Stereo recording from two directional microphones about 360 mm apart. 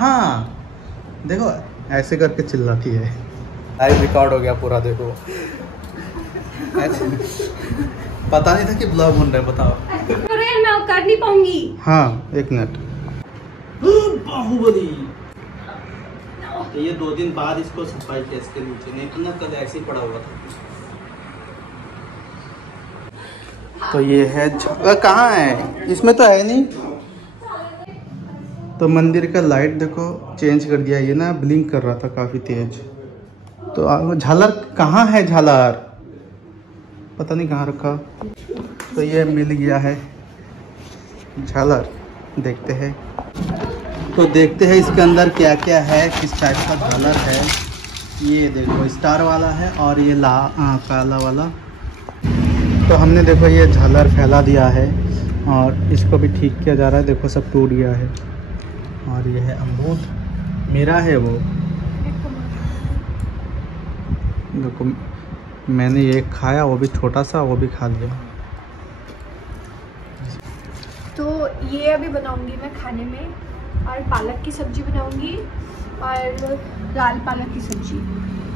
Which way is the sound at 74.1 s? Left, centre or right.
Centre.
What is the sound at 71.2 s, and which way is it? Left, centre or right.
Speech, centre.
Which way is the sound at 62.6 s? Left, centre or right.
Centre.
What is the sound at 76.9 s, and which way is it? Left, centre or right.
A woman's voice, centre.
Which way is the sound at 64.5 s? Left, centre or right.
Centre.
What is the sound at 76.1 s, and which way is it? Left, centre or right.
Speech, centre.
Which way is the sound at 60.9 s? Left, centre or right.
Right.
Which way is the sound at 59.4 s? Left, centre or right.
Centre.